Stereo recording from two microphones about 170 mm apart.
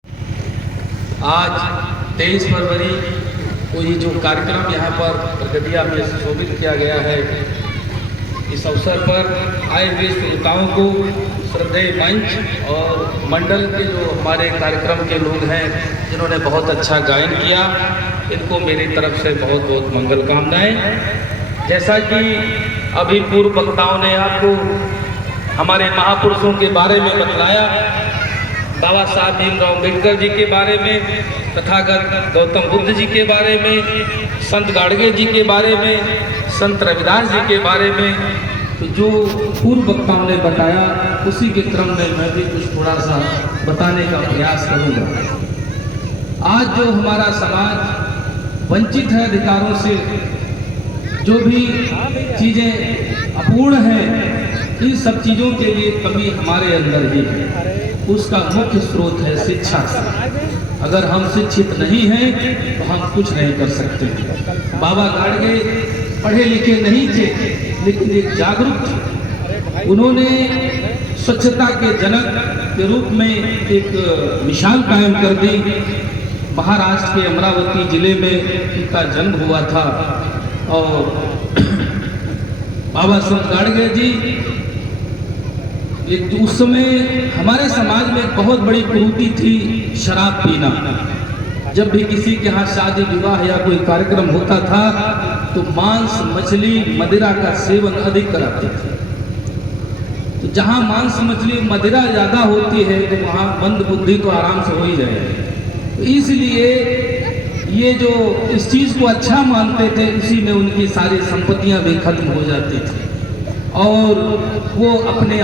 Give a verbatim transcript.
आज तेईस फरवरी को ये जो कार्यक्रम यहाँ पर प्रगतिया में सुशोभित किया गया है, इस अवसर पर आए हुए श्रोताओं को श्रद्धेय मंच और मंडल के जो हमारे कार्यक्रम के लोग हैं जिन्होंने बहुत अच्छा गायन किया, इनको मेरी तरफ से बहुत बहुत मंगल कामनाएं। जैसा कि अभी पूर्व वक्ताओं ने आपको हमारे महापुरुषों के बारे में बतलाया, बाबा साहब भीमराव अम्बेडकर जी के बारे में, तथागत गौतम बुद्ध जी के बारे में, संत गाडगे जी के बारे में, संत रविदास जी के बारे में, तो जो पूर्व वक्ताओं ने बताया उसी के क्रम में मैं भी कुछ थोड़ा सा बताने का प्रयास करूँगा। आज जो हमारा समाज वंचित है अधिकारों से, जो भी चीज़ें अपूर्ण हैं, इन सब चीज़ों के लिए कमी हमारे अंदर ही है। उसका मुख्य स्रोत है शिक्षा। अगर हम शिक्षित नहीं हैं तो हम कुछ नहीं कर सकते। बाबा गाडगे पढ़े लिखे नहीं थे, लेकिन एक जागरूक थे। उन्होंने स्वच्छता के जनक के रूप में एक मिसाल कायम कर दी। महाराष्ट्र के अमरावती जिले में उनका जन्म हुआ था और बाबा संत गाडगे जी एक उस समय हमारे समाज में एक बहुत बड़ी प्रवृत्ति थी शराब पीना। जब भी किसी के यहाँ शादी विवाह या कोई कार्यक्रम होता था तो मांस मछली मदिरा का सेवन अधिक कराते थे। तो जहाँ मांस मछली मदिरा ज़्यादा होती है तो वहाँ मंद बुद्धि तो आराम से हो ही जाएगी। तो इसलिए ये जो इस चीज़ को अच्छा मानते थे, उसी में उनकी सारी संपत्तियाँ भी खत्म हो जाती थी और वो अपने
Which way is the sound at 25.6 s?
10° left (ahead or behind).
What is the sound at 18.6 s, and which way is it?
A man's voice, 60° right (ahead or behind).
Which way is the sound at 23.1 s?
5° left (ahead or behind).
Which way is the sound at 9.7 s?
80° left.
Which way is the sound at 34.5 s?
40° left (ahead or behind).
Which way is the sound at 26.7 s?
25° left (ahead or behind).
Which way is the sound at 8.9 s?
60° left (ahead or behind).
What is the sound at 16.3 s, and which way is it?
A man's voice, 15° right (ahead or behind).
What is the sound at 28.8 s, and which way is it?
A man's voice, 60° left (ahead or behind).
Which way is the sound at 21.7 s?
15° right (ahead or behind).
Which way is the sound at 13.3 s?
25° left (ahead or behind).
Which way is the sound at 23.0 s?
Centre (ahead or behind).